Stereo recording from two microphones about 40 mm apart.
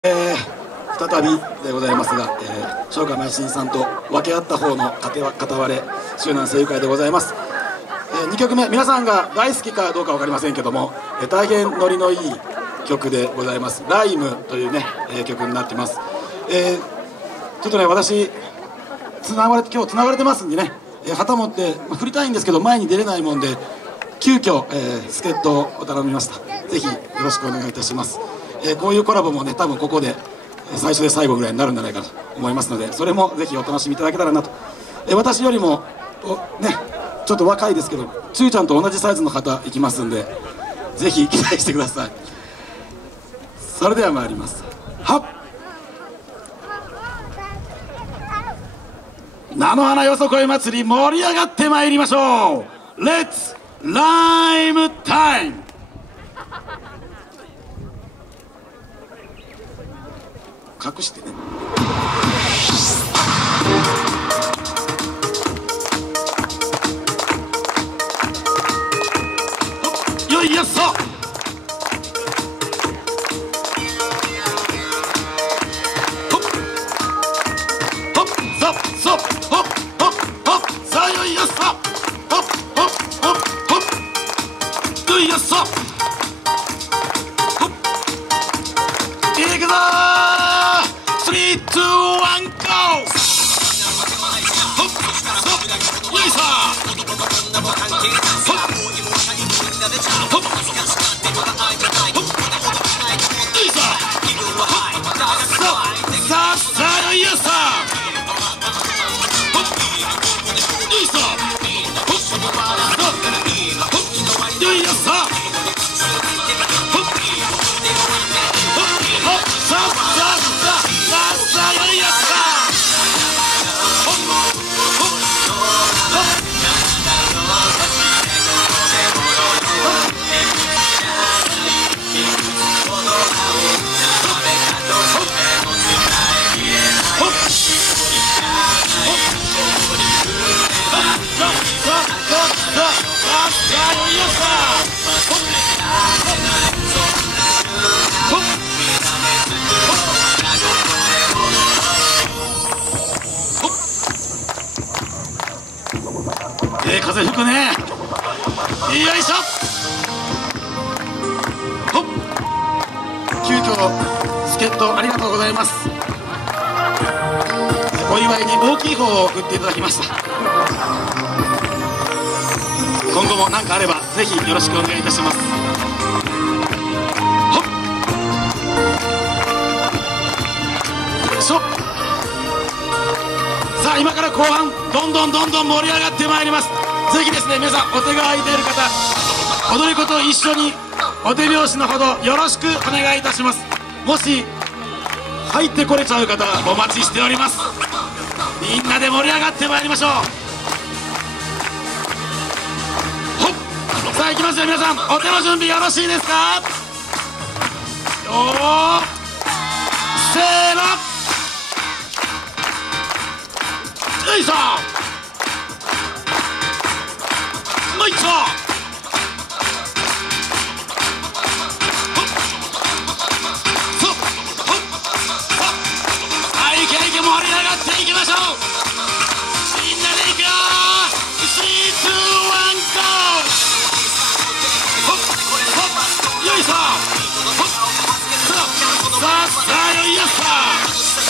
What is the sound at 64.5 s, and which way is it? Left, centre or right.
Music, centre.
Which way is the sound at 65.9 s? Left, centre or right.
Centre.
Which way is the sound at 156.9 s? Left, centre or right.
Centre.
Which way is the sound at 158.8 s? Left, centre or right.
Centre.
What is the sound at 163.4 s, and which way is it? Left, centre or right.
Speech, centre.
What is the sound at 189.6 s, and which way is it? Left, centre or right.
A man's voice, centre.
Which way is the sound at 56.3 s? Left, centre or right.
Centre.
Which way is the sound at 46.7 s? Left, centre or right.
Right.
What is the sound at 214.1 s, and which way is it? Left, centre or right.
Speech, centre.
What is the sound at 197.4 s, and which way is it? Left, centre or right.
Music, centre.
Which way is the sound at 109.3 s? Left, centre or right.
Centre.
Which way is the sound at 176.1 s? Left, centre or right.
Centre.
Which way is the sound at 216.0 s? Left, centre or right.
Centre.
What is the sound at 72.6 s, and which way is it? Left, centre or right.
Music, centre.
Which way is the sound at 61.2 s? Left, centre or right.
Centre.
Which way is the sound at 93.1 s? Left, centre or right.
Centre.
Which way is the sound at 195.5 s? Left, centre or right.
Centre.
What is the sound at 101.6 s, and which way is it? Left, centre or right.
Music, centre.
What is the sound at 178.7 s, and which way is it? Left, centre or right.
Music, centre.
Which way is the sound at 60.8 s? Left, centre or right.
Centre.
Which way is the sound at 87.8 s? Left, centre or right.
Centre.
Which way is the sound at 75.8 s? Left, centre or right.
Right.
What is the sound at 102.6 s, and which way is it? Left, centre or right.
Music, centre.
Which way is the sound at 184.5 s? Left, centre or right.
Centre.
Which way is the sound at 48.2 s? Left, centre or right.
Centre.